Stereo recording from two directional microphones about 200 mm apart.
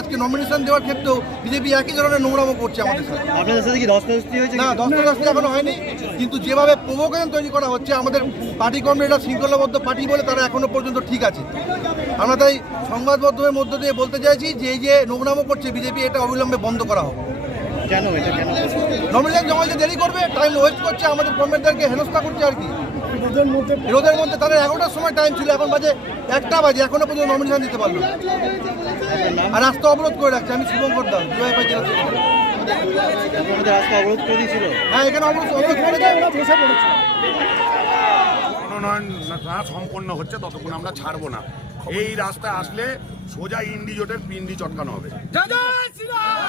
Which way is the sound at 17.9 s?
50° right (ahead or behind).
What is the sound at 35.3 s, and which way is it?
Speech, 60° right (ahead or behind).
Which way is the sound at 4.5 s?
Centre (ahead or behind).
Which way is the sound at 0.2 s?
Centre (ahead or behind).